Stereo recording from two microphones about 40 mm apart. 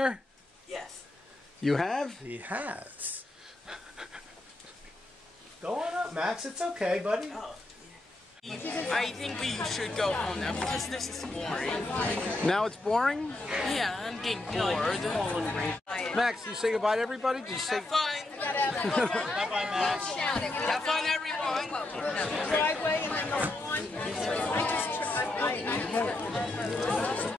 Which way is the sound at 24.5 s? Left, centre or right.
Left.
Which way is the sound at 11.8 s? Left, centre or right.
Left.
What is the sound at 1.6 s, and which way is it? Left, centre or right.
Speech, centre.